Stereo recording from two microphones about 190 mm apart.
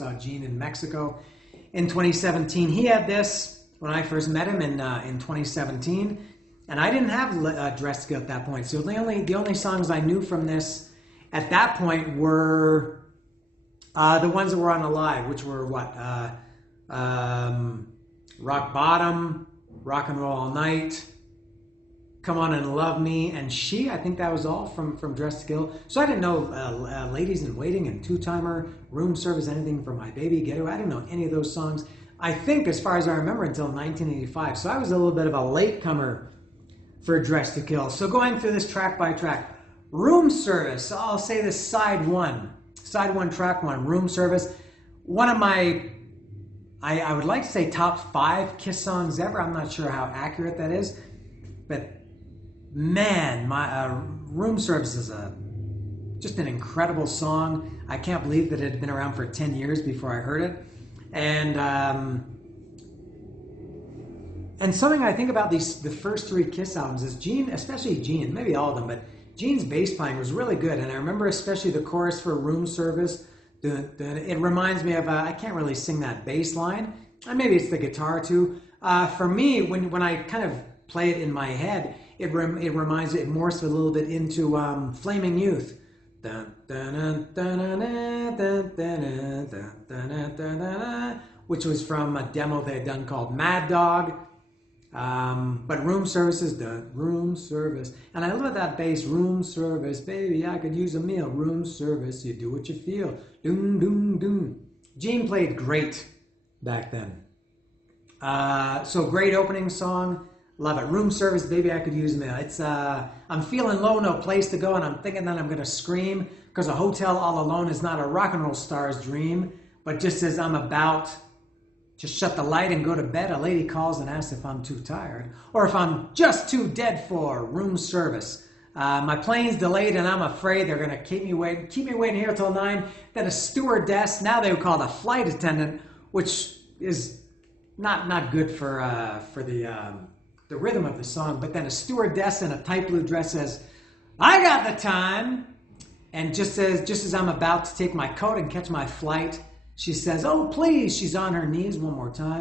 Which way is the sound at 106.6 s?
25° right (ahead or behind).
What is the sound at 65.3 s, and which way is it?
Speech, centre (ahead or behind).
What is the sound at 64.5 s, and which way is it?
A woman's voice, 25° right (ahead or behind).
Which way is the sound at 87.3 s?
Centre (ahead or behind).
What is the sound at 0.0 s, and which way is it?
Speech, 5° left (ahead or behind).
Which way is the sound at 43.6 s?
Centre (ahead or behind).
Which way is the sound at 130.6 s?
5° right (ahead or behind).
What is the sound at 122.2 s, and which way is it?
Speech, centre (ahead or behind).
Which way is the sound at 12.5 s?
25° right (ahead or behind).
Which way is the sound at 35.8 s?
25° right (ahead or behind).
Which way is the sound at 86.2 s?
Centre (ahead or behind).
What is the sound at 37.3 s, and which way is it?
Speech, 5° right (ahead or behind).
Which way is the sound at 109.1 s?
Centre (ahead or behind).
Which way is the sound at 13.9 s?
15° right (ahead or behind).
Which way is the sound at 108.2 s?
Centre (ahead or behind).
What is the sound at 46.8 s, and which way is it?
Speech, centre (ahead or behind).